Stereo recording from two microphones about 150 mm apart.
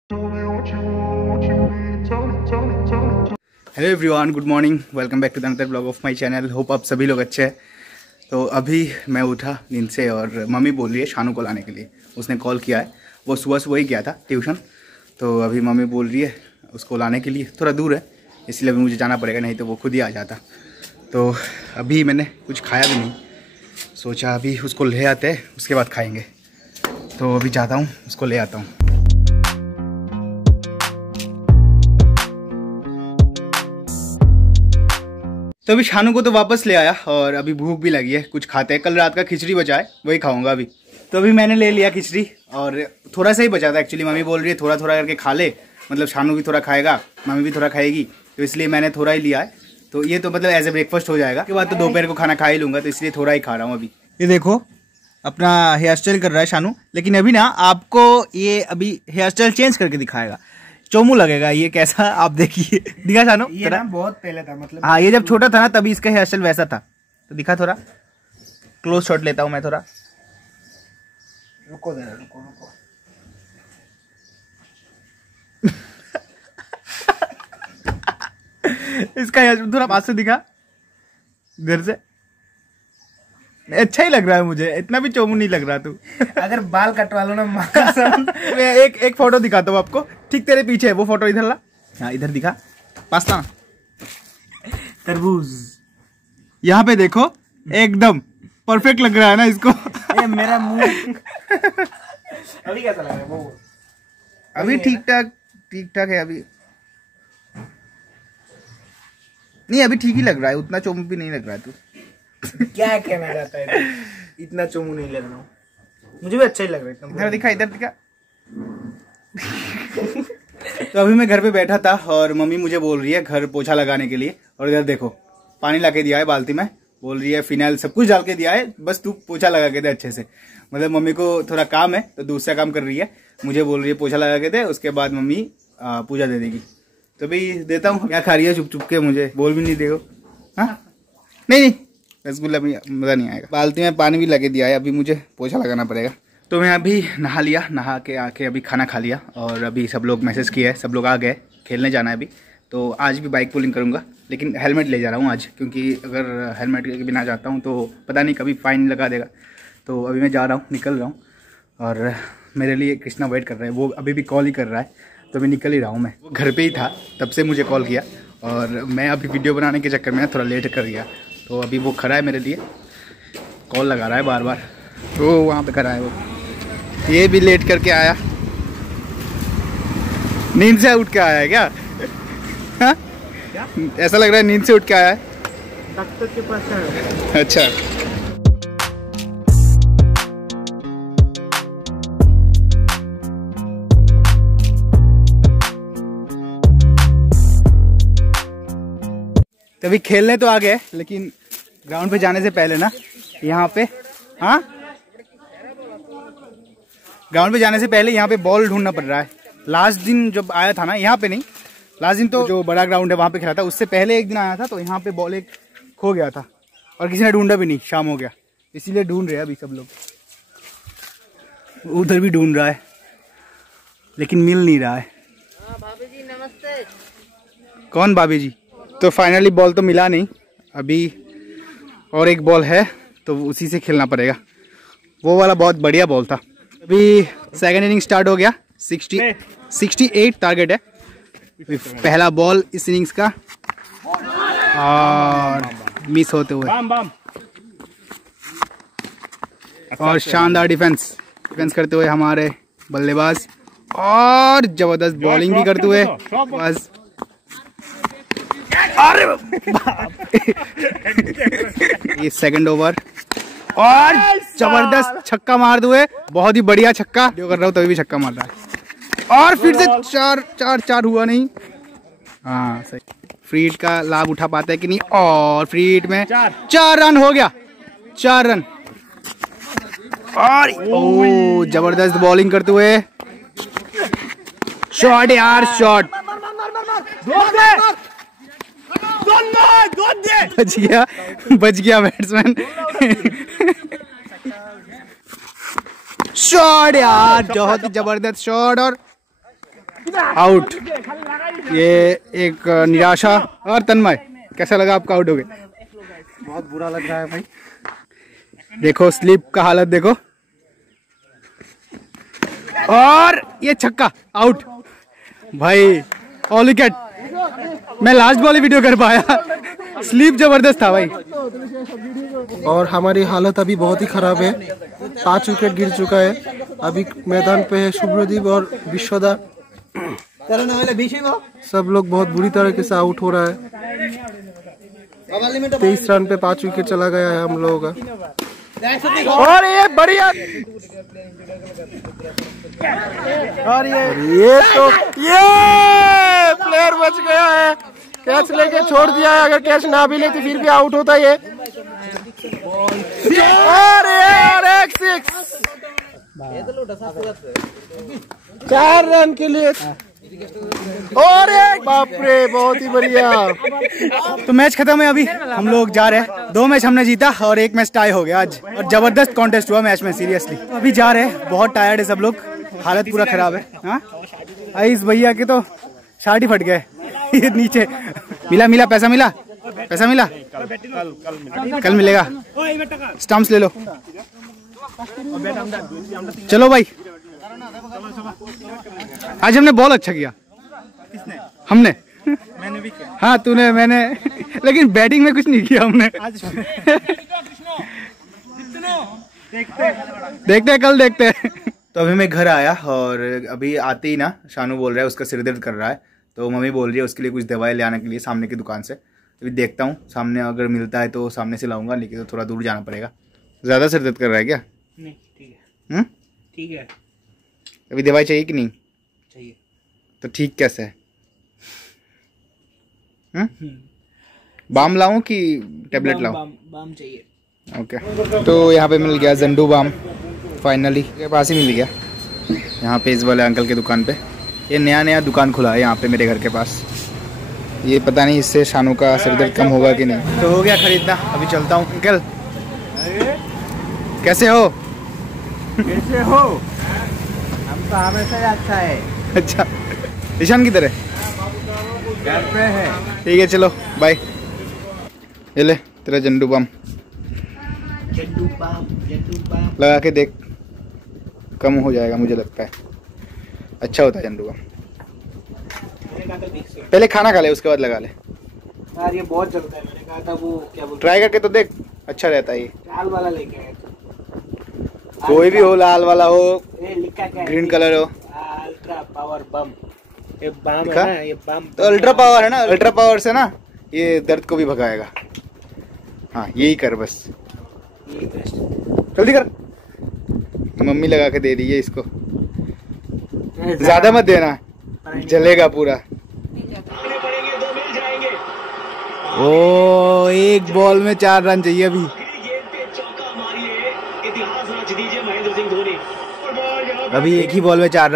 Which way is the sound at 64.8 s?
10° left (ahead or behind).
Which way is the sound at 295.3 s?
20° right (ahead or behind).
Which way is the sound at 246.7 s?
40° right (ahead or behind).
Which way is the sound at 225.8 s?
90° left.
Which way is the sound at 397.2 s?
55° right (ahead or behind).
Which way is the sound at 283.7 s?
20° right (ahead or behind).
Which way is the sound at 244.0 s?
55° left (ahead or behind).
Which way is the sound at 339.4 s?
5° right (ahead or behind).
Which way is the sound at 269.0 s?
Centre (ahead or behind).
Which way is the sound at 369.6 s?
5° left (ahead or behind).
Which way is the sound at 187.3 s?
15° left (ahead or behind).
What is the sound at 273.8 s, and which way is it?
Speech, centre (ahead or behind).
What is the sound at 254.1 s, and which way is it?
Speech, centre (ahead or behind).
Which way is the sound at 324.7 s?
90° left.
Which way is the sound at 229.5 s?
15° left (ahead or behind).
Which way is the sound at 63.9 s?
5° right (ahead or behind).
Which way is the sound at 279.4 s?
15° right (ahead or behind).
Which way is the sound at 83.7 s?
5° left (ahead or behind).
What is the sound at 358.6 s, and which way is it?
Speech, 30° right (ahead or behind).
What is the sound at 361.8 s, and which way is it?
Speech, 5° right (ahead or behind).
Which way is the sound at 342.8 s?
85° left.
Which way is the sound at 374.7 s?
10° left (ahead or behind).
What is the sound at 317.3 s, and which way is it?
Speech, 30° right (ahead or behind).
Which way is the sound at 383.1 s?
Centre (ahead or behind).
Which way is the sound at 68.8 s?
5° left (ahead or behind).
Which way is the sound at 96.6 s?
Centre (ahead or behind).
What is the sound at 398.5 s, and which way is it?
Cricket, 80° right.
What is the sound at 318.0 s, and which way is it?
Speech, 5° left (ahead or behind).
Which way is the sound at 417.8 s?
Centre (ahead or behind).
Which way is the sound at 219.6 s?
35° left (ahead or behind).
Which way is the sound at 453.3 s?
5° left (ahead or behind).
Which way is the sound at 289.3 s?
75° right (ahead or behind).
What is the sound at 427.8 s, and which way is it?
Speech, 5° right (ahead or behind).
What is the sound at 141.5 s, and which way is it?
Speech, centre (ahead or behind).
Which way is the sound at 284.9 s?
5° right (ahead or behind).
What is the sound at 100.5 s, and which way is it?
Speech, centre (ahead or behind).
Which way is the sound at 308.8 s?
Centre (ahead or behind).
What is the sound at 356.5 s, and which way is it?
Speech, 80° left.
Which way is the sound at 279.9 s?
5° right (ahead or behind).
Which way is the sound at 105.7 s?
20° left (ahead or behind).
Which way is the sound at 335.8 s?
10° right (ahead or behind).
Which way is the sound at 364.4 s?
Centre (ahead or behind).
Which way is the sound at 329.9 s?
5° right (ahead or behind).